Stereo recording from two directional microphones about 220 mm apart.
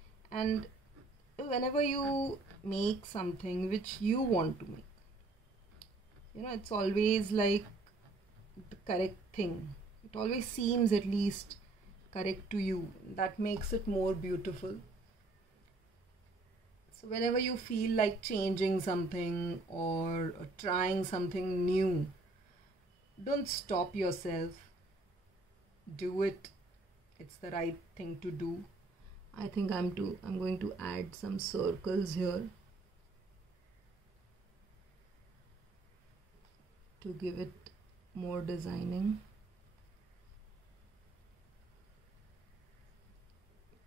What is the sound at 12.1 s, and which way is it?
Speech, 35° left (ahead or behind).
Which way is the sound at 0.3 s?
35° left (ahead or behind).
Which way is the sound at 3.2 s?
35° left (ahead or behind).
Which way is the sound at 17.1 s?
40° left (ahead or behind).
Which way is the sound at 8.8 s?
30° left (ahead or behind).